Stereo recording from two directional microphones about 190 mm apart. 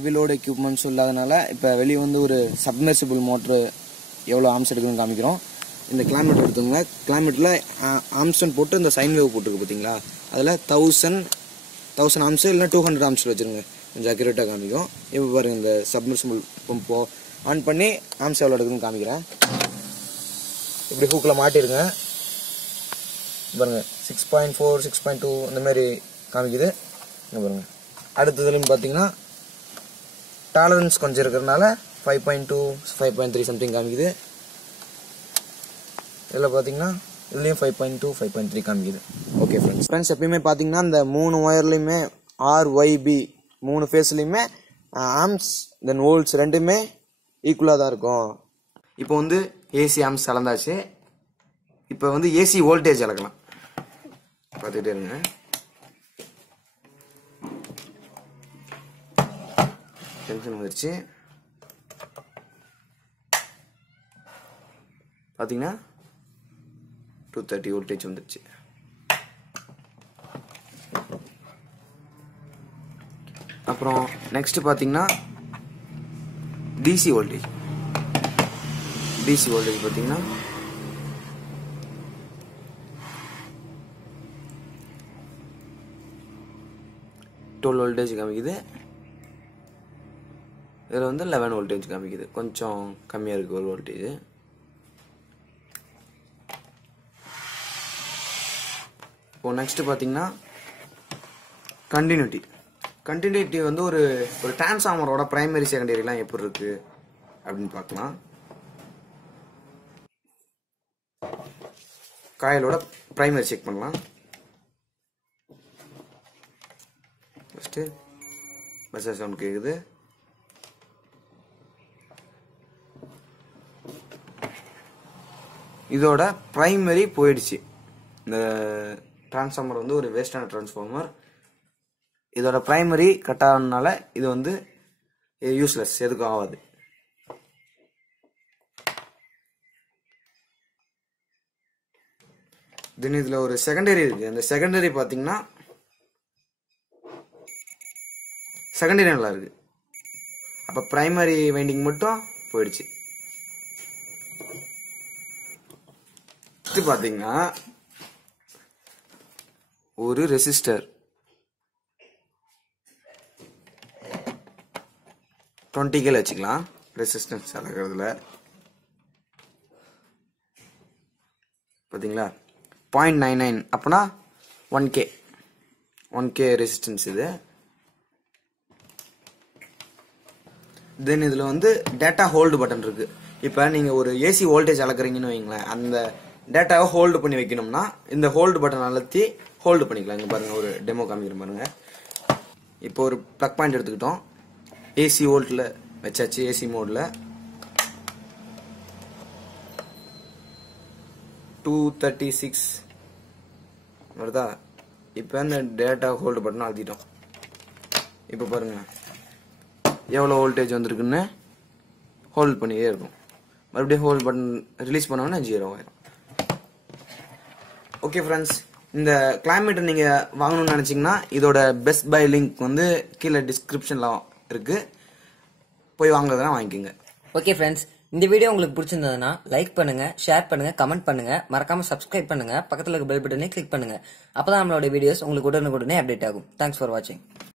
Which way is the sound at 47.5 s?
20° right (ahead or behind).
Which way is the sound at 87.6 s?
Centre (ahead or behind).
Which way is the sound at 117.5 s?
Centre (ahead or behind).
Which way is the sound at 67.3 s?
Centre (ahead or behind).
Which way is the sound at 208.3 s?
Centre (ahead or behind).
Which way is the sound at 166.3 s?
Centre (ahead or behind).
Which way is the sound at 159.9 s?
Centre (ahead or behind).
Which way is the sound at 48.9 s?
Centre (ahead or behind).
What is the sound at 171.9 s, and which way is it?
Speech, 5° right (ahead or behind).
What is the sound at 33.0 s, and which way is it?
Speech, 30° right (ahead or behind).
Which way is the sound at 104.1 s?
Centre (ahead or behind).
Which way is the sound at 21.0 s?
35° right (ahead or behind).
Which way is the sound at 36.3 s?
20° right (ahead or behind).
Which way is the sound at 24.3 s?
30° right (ahead or behind).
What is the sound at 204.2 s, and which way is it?
Speech, 5° right (ahead or behind).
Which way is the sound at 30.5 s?
30° right (ahead or behind).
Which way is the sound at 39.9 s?
20° right (ahead or behind).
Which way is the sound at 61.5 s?
25° left (ahead or behind).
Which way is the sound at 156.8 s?
5° right (ahead or behind).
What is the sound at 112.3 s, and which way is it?
Speech, centre (ahead or behind).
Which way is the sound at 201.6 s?
5° right (ahead or behind).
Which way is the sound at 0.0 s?
40° right (ahead or behind).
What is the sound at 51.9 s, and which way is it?
Speech, centre (ahead or behind).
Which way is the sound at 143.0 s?
Centre (ahead or behind).